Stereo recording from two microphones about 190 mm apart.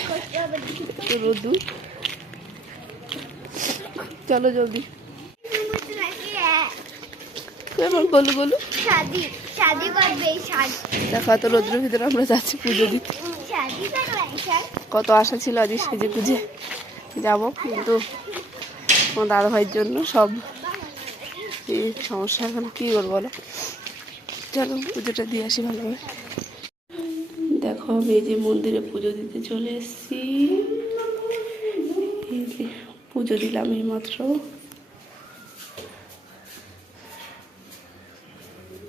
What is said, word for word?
রোদু চলো জলদি বলু বলু দেখো এত রোদ্রের ভিতরে আমরা যাচ্ছি পুজো দিতে। কত আশা ছিল আজ সেজে পুজে যাবো, কিন্তু আমার দাদা ভাইয়ের জন্য সব এই সমস্যা। এখন কী করবো বলো, চলো পুজোটা দিয়ে আসি ভালোভাবে। দেখো আমি এই যে মন্দিরে পুজো দিতে চলে এসেছি, এই যে পুজো দিলাম এই মাত্র।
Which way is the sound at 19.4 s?
5° left (ahead or behind).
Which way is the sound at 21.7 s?
15° left (ahead or behind).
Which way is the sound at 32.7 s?
Centre (ahead or behind).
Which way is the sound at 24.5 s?
15° left (ahead or behind).